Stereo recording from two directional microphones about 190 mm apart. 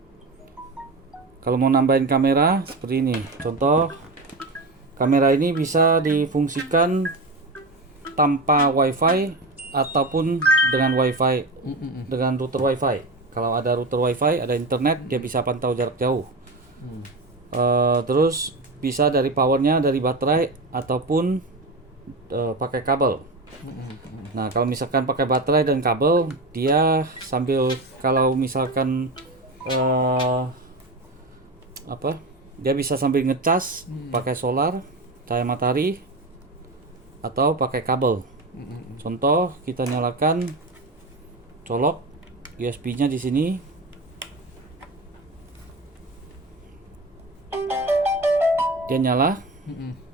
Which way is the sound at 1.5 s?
50° right (ahead or behind).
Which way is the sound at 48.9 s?
45° right (ahead or behind).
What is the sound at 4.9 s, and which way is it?
Speech, 45° right (ahead or behind).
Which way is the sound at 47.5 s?
10° right (ahead or behind).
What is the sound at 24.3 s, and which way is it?
Speech, 55° right (ahead or behind).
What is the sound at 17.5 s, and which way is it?
Speech, 50° right (ahead or behind).